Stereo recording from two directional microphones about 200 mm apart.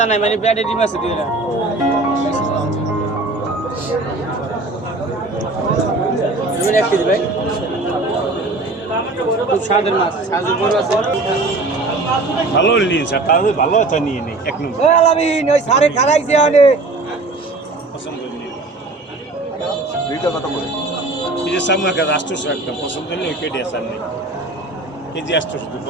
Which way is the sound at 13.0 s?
55° left (ahead or behind).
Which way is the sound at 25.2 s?
65° left (ahead or behind).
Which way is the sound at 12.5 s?
65° left (ahead or behind).